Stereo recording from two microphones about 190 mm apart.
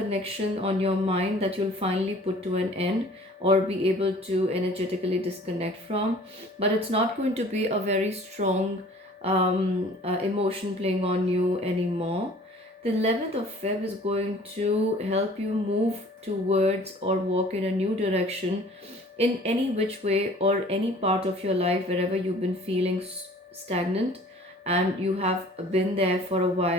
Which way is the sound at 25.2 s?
30° right (ahead or behind).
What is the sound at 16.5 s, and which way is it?
Speech, 35° right (ahead or behind).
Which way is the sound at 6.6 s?
30° right (ahead or behind).